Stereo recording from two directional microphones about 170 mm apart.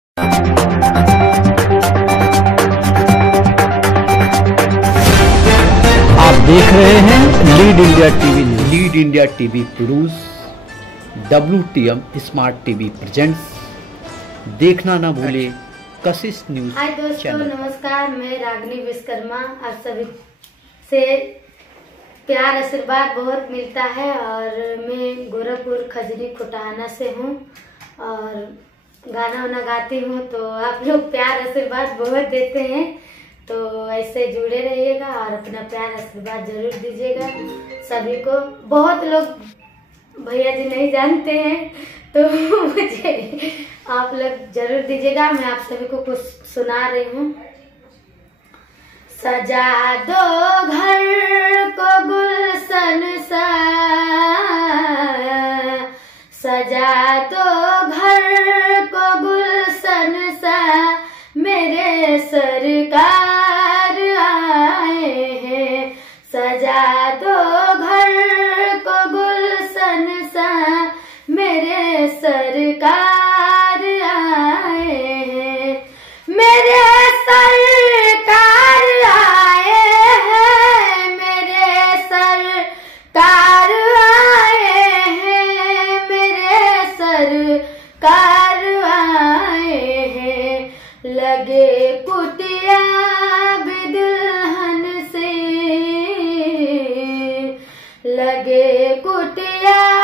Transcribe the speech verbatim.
आप देख रहे हैं lead India TV news. Lead India TV produce W T am smart TV presents. देखना ना भूले कशिश न्यूज। हाय दोस्तों, नमस्कार। मैं रागिनी विश्वकर्मा। आप सभी से प्यार आशीर्वाद बहुत मिलता है और मैं गोरखपुर खजरी खोटाना से हूँ और गाना वाना गाती हूँ, तो आप लोग प्यार आशीर्वाद बहुत देते हैं, तो ऐसे जुड़े रहिएगा और अपना प्यार आशीर्वाद जरूर दीजिएगा सभी को। बहुत लोग भैया जी नहीं जानते हैं, तो मुझे आप लोग जरूर दीजिएगा। मैं आप सभी को कुछ सुना रही हूँ। सजा दो घर को गुलशन सा, सजा दो घर को गुलशन सा, मेरे सरकार आए हैं। सजा दो घर को गुलशन सा, मेरे सरकार आए हैं। मेरे सरकार आए हैं, मेरे सरकार आए हैं, मेरे सरकार आए हैं। लगे कुटिया दुल्हन से, लगे कुटिया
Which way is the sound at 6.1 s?
Centre (ahead or behind).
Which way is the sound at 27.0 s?
15° left (ahead or behind).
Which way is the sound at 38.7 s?
10° left (ahead or behind).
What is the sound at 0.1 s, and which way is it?
Music, centre (ahead or behind).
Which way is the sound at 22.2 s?
15° left (ahead or behind).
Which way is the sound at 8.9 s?
60° right (ahead or behind).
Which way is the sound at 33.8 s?
15° left (ahead or behind).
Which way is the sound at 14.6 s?
55° right (ahead or behind).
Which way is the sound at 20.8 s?
15° left (ahead or behind).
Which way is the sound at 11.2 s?
60° right (ahead or behind).